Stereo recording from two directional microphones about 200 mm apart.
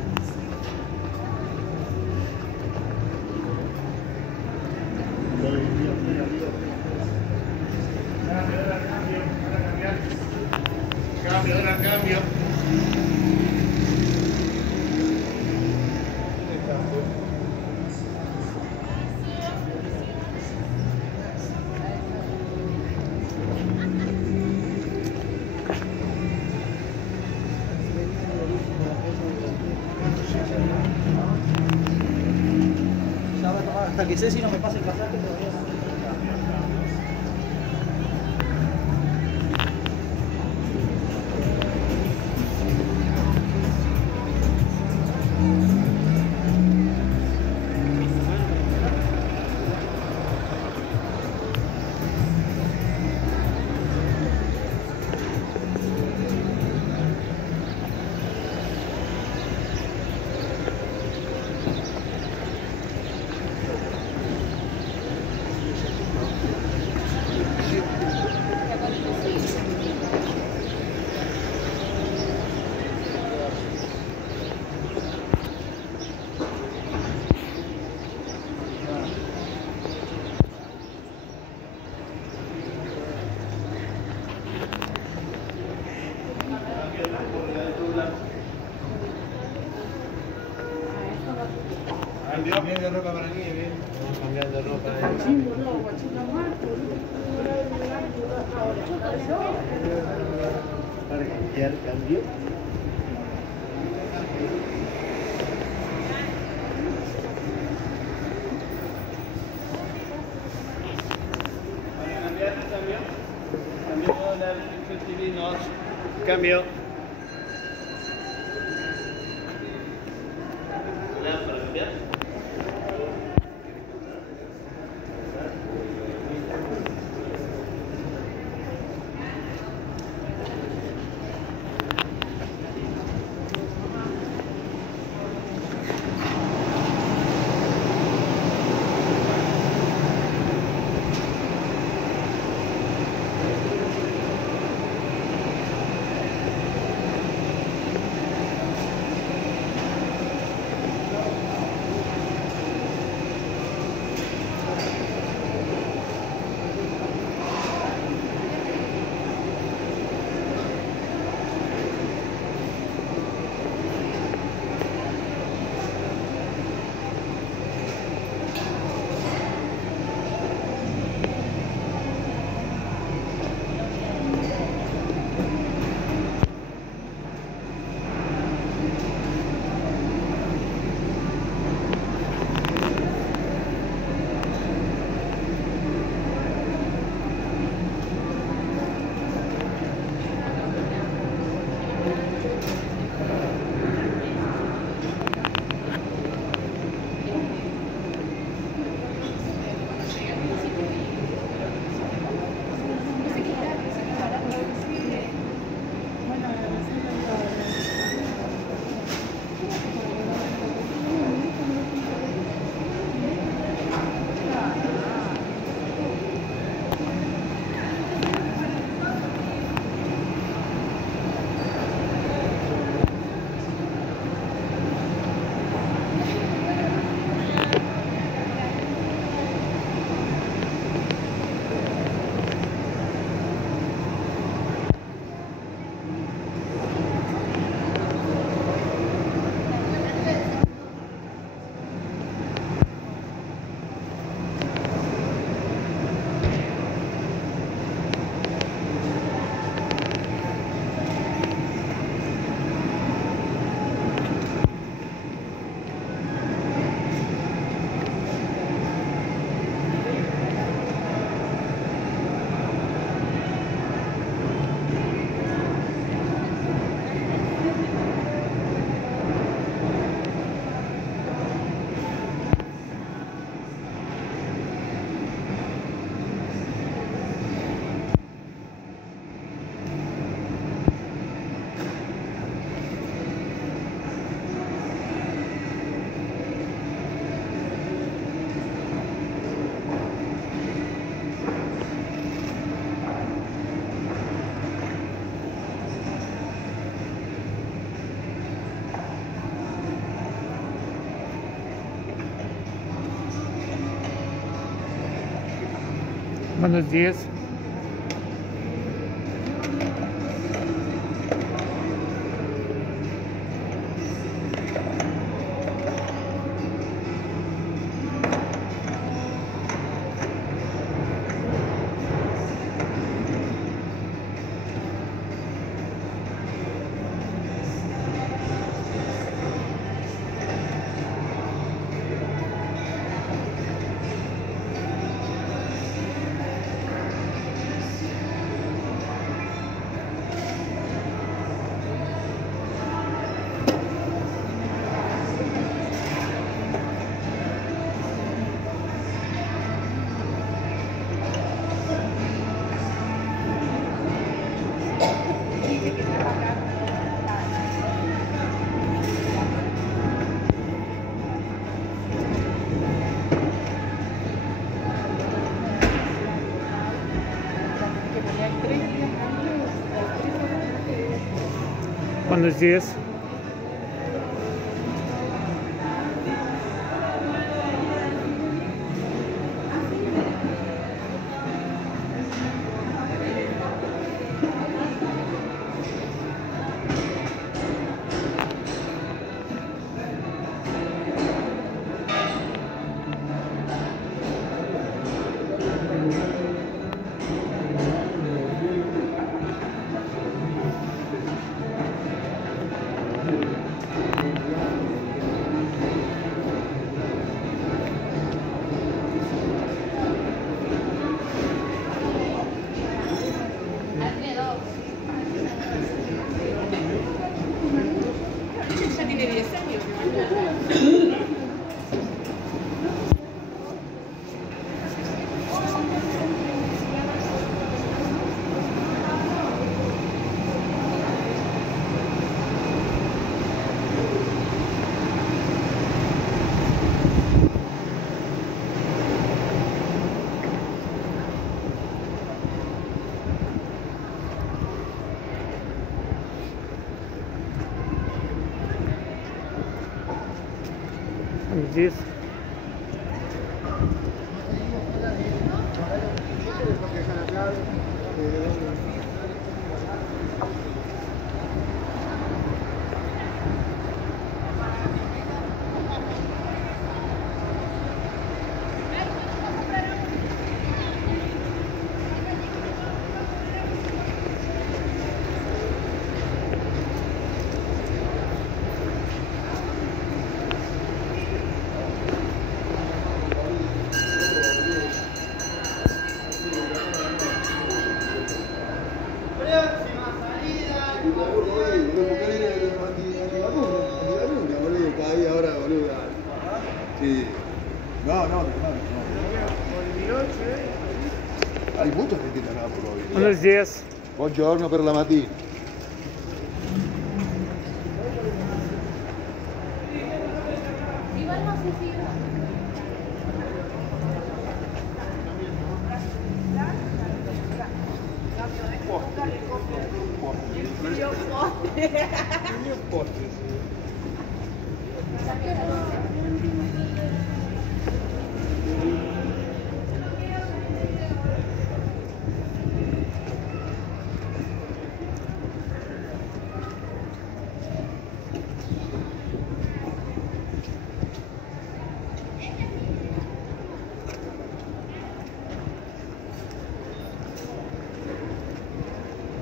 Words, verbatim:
Cambio, ahora cambio. Hasta que Ceci no me pase el pasaje todavía no. Cambiar de ropa para mí, bien. Vamos a cambiar de ropa. Para cambiar, cambio. Para cambiar, cambio. Cambio la T V Notch. Cambio. Para cambiar. Buenos días. Buenos días. Здесь Sí. No, no, no, no. Hay mucha gente acá por hoy. Buenos días. Buongiorno per la mattina. Igual no sé si...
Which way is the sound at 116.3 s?
60° left (ahead or behind).